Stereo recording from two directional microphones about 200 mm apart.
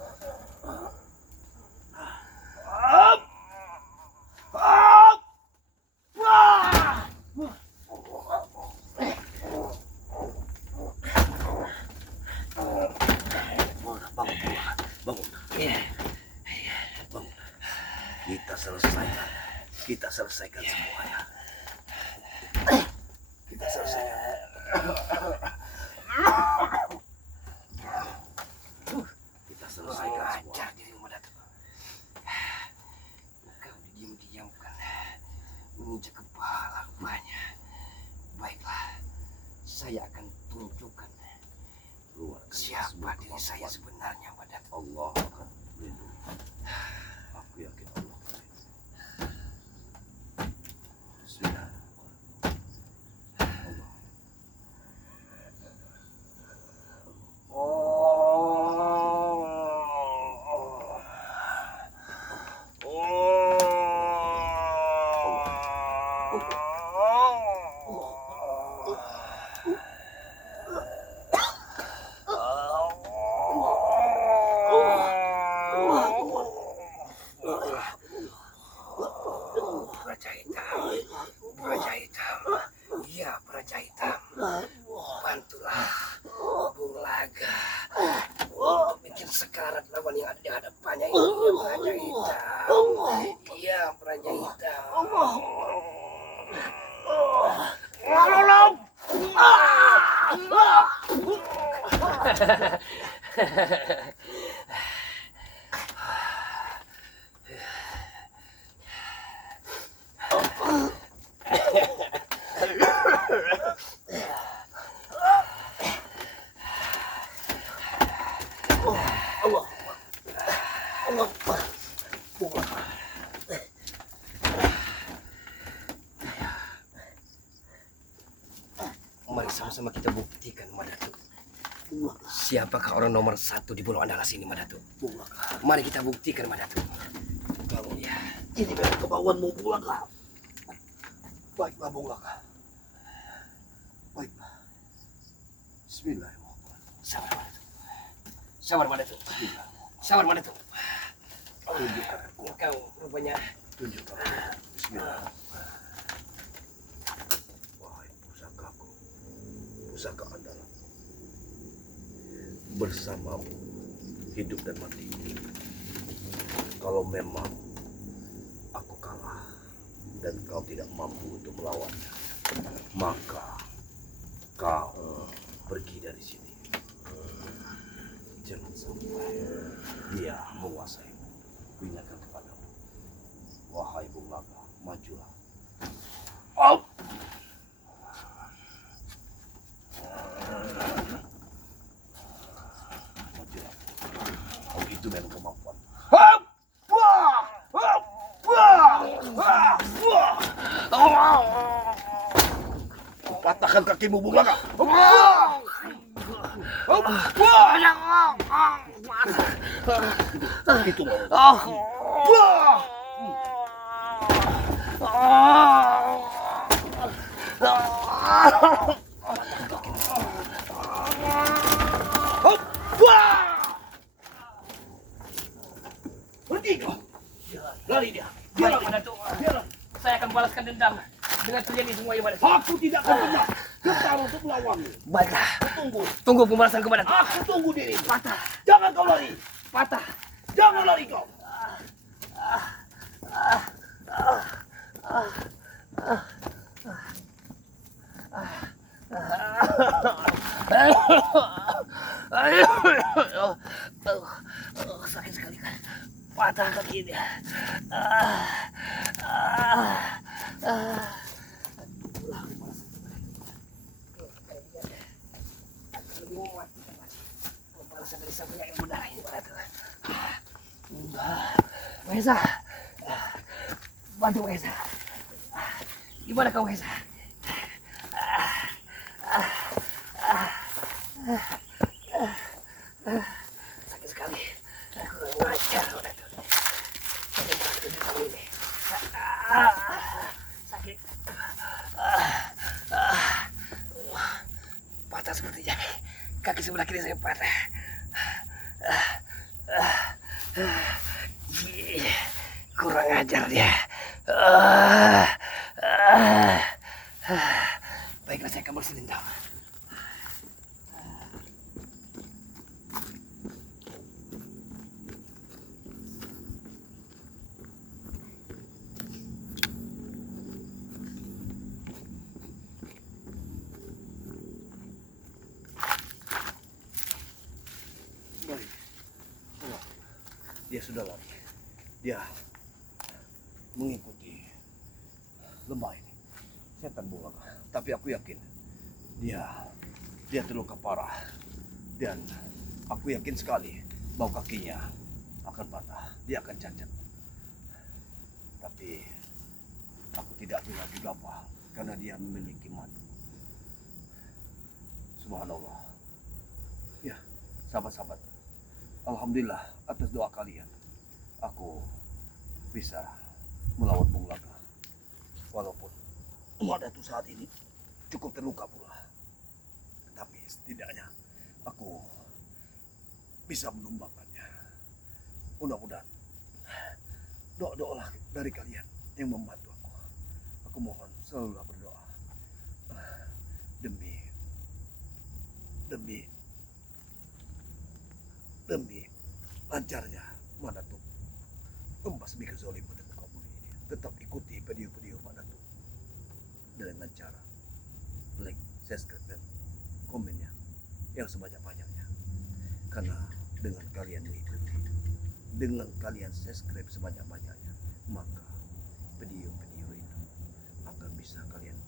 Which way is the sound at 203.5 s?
50° right (ahead or behind).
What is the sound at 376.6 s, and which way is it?
Cricket, centre (ahead or behind).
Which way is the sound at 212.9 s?
Centre (ahead or behind).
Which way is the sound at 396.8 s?
Centre (ahead or behind).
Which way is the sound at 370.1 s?
Centre (ahead or behind).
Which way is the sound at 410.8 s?
Centre (ahead or behind).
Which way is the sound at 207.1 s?
5° left (ahead or behind).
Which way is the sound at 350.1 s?
Centre (ahead or behind).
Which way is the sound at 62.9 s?
10° left (ahead or behind).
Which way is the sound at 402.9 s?
Centre (ahead or behind).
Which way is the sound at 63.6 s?
10° left (ahead or behind).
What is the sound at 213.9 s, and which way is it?
Thunk, 10° left (ahead or behind).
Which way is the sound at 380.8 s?
5° right (ahead or behind).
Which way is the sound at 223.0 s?
55° right (ahead or behind).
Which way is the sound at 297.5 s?
Centre (ahead or behind).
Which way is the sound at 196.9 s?
15° right (ahead or behind).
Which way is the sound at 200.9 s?
Centre (ahead or behind).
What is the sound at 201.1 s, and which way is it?
Cat, 20° left (ahead or behind).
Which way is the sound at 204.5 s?
30° left (ahead or behind).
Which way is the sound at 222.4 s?
55° right (ahead or behind).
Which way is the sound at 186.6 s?
20° right (ahead or behind).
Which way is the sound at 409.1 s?
Centre (ahead or behind).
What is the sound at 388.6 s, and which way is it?
Speech, 5° right (ahead or behind).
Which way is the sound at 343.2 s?
Centre (ahead or behind).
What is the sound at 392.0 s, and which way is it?
Speech, 5° right (ahead or behind).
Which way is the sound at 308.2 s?
40° right (ahead or behind).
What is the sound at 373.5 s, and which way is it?
Speech, centre (ahead or behind).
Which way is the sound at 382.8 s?
5° right (ahead or behind).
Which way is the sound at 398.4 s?
Centre (ahead or behind).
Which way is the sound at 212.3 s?
50° right (ahead or behind).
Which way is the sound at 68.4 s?
5° left (ahead or behind).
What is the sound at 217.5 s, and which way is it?
Speech, 10° right (ahead or behind).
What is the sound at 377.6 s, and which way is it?
Speech, 5° right (ahead or behind).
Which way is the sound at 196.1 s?
20° right (ahead or behind).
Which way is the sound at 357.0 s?
5° right (ahead or behind).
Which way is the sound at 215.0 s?
5° left (ahead or behind).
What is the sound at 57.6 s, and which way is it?
Mantra, 15° left (ahead or behind).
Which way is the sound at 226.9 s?
30° right (ahead or behind).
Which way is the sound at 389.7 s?
Centre (ahead or behind).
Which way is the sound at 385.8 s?
5° right (ahead or behind).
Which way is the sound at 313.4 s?
Centre (ahead or behind).